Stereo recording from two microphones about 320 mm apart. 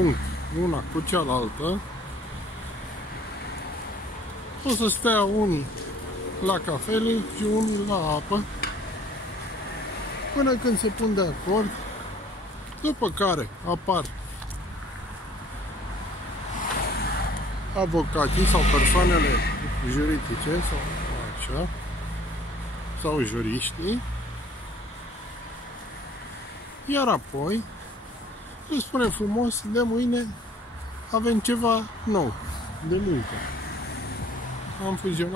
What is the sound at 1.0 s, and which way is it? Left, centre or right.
Speech, centre.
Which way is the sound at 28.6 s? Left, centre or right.
Centre.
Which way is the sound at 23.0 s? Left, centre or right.
Centre.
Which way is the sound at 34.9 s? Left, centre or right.
Centre.